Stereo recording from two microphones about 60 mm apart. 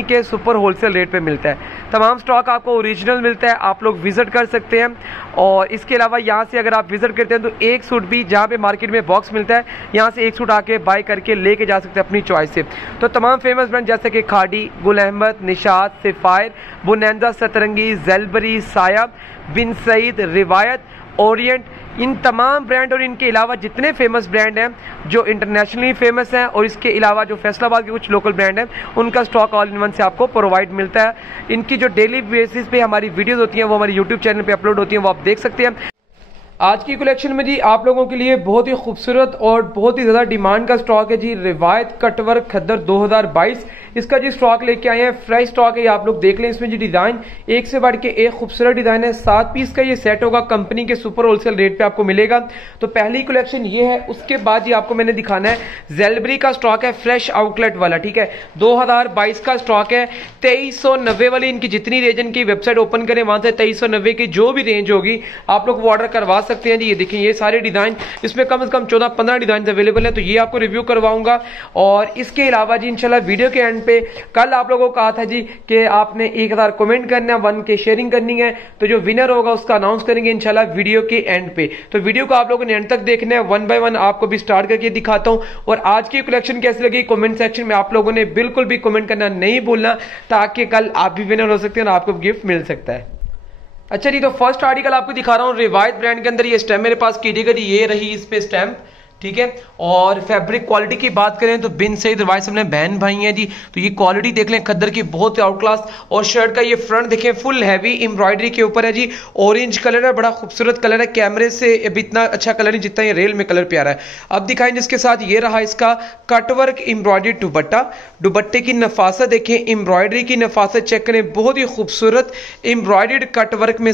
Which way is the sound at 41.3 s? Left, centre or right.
Right.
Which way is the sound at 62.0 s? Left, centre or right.
Centre.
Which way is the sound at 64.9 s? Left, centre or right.
Right.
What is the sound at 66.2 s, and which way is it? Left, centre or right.
A man's voice, centre.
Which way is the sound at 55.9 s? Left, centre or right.
Centre.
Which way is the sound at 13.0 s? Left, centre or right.
Right.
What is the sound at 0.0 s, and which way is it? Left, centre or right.
A man's voice, right.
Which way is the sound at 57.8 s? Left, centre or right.
Right.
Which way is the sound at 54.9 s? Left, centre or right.
Right.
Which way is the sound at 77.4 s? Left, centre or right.
Right.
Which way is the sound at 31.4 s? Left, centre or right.
Right.